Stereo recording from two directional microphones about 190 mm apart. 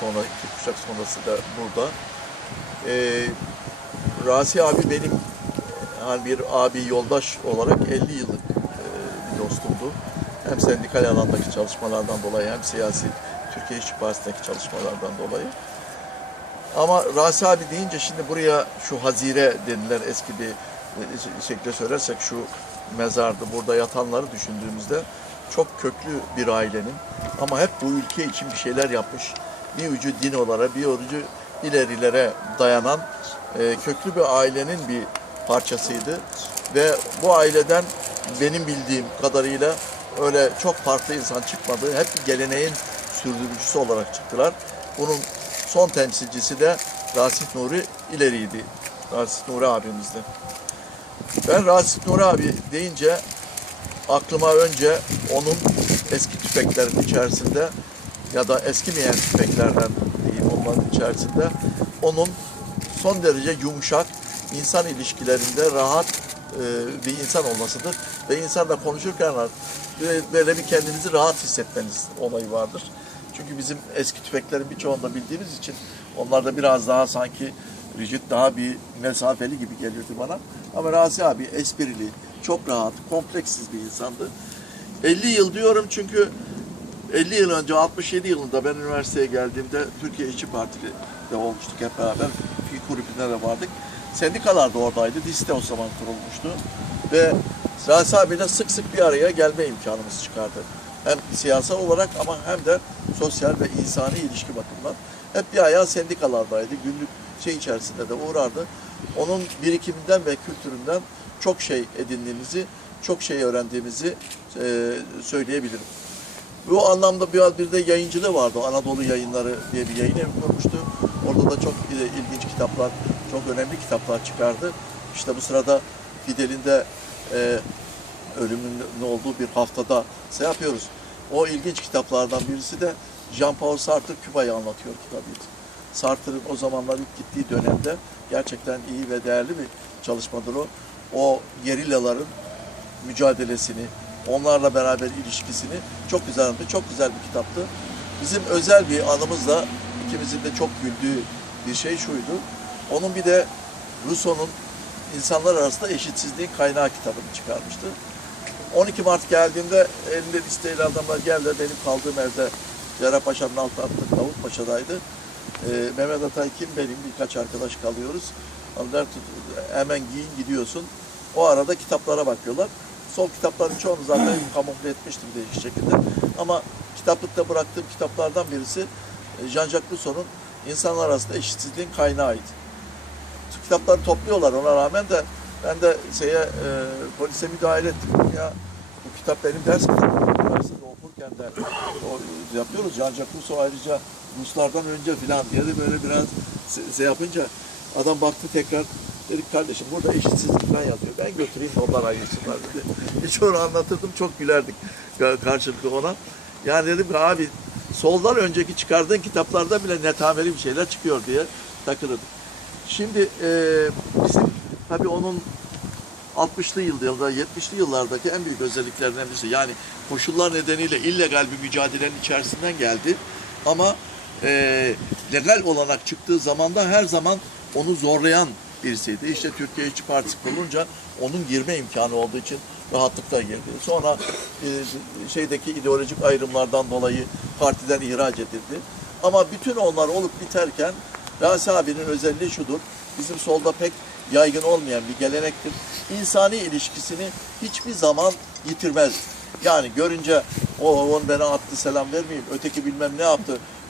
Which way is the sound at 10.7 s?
5° right (ahead or behind).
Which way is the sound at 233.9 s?
25° left (ahead or behind).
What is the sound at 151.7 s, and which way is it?
Speech, centre (ahead or behind).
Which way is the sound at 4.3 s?
5° right (ahead or behind).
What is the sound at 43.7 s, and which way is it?
Speech, 5° right (ahead or behind).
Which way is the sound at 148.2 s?
Centre (ahead or behind).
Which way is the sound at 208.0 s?
15° right (ahead or behind).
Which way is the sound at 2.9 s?
5° right (ahead or behind).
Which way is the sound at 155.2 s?
Centre (ahead or behind).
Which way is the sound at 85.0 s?
5° left (ahead or behind).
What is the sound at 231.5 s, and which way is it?
Speech, 50° left (ahead or behind).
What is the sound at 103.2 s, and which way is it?
Speech, 5° left (ahead or behind).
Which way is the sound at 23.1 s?
5° right (ahead or behind).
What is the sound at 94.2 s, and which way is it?
Speech, centre (ahead or behind).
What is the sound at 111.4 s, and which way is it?
Speech, centre (ahead or behind).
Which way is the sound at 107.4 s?
Centre (ahead or behind).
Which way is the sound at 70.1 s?
Centre (ahead or behind).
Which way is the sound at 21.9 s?
5° right (ahead or behind).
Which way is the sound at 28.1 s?
5° right (ahead or behind).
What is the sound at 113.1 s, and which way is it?
Speech, centre (ahead or behind).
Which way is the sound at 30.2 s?
5° right (ahead or behind).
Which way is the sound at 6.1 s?
5° right (ahead or behind).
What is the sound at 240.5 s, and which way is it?
Speech, 5° left (ahead or behind).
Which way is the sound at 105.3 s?
Centre (ahead or behind).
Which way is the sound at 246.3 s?
5° left (ahead or behind).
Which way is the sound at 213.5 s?
5° right (ahead or behind).